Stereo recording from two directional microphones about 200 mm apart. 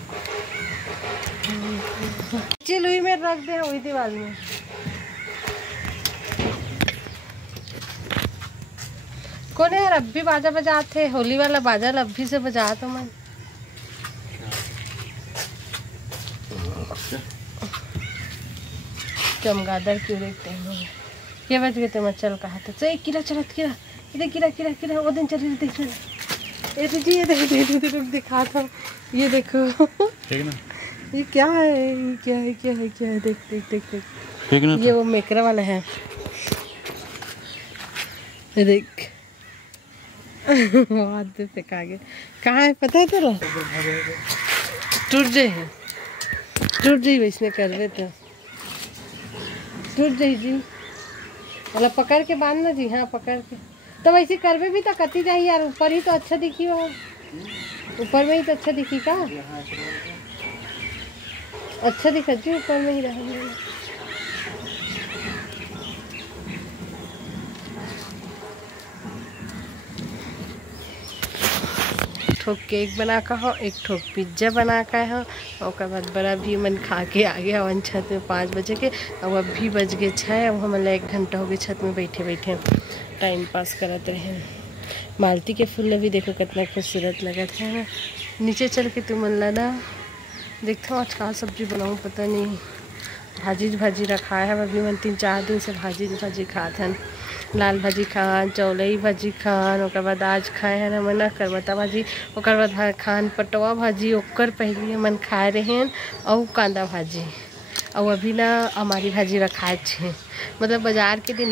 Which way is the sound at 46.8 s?
35° left (ahead or behind).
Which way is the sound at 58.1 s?
40° left (ahead or behind).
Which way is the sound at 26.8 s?
10° right (ahead or behind).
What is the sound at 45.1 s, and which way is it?
Speech, centre (ahead or behind).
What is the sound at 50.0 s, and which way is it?
Speech, 45° left (ahead or behind).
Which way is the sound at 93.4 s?
5° left (ahead or behind).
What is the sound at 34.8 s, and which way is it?
Speech, 15° right (ahead or behind).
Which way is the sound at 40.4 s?
55° left (ahead or behind).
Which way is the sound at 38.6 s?
50° left (ahead or behind).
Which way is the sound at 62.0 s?
40° left (ahead or behind).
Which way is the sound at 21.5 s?
Centre (ahead or behind).